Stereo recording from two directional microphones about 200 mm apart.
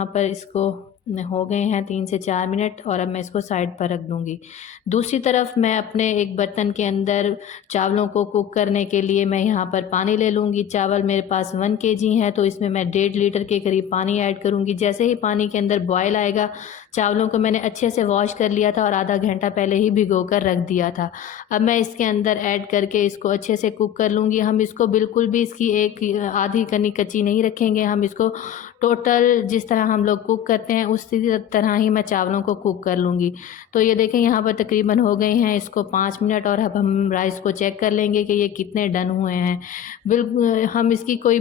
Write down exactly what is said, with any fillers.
यहाँ पर इसको हो गए हैं तीन से चार मिनट और अब मैं इसको साइड पर रख दूँगी। दूसरी तरफ मैं अपने एक बर्तन के अंदर चावलों को कुक करने के लिए मैं यहाँ पर पानी ले लूँगी। चावल मेरे पास वन केजी है तो इसमें मैं डेढ़ लीटर के करीब पानी ऐड करूँगी। जैसे ही पानी के अंदर बॉयल आएगा, चावलों को मैंने अच्छे से वॉश कर लिया था और आधा घंटा पहले ही भिगो कर रख दिया था। अब मैं इसके अंदर ऐड करके इसको अच्छे से कुक कर लूँगी। हम इसको बिल्कुल भी इसकी एक आधी कनी कच्ची नहीं रखेंगे, हम इसको टोटल जिस तरह हम लोग कुक करते हैं उसी तरह ही मैं चावलों को कुक कर लूँगी। तो ये देखें यहाँ पर तकरीबन हो गए हैं इसको पाँच मिनट और अब हम राइस को चेक कर लेंगे कि ये कितने डन हुए हैं। बिल्कुल हम इसकी कोई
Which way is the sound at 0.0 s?
35° left (ahead or behind).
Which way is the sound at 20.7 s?
40° left (ahead or behind).